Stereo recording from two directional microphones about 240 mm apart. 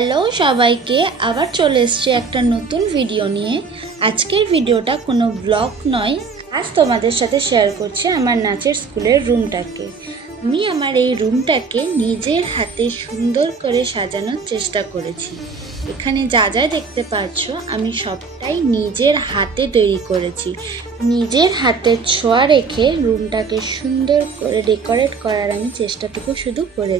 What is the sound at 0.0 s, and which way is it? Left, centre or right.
A woman's voice, centre.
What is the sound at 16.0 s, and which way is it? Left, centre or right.
A child's voice, centre.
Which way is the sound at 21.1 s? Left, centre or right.
Centre.